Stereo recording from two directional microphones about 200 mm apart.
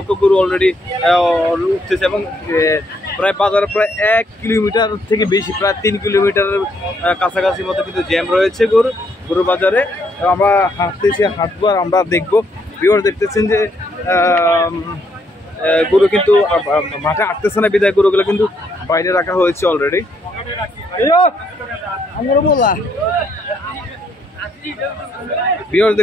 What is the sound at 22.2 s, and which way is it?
Speech, 35° left (ahead or behind).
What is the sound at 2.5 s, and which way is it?
Speech, 15° left (ahead or behind).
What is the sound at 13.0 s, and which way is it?
Speech, 15° left (ahead or behind).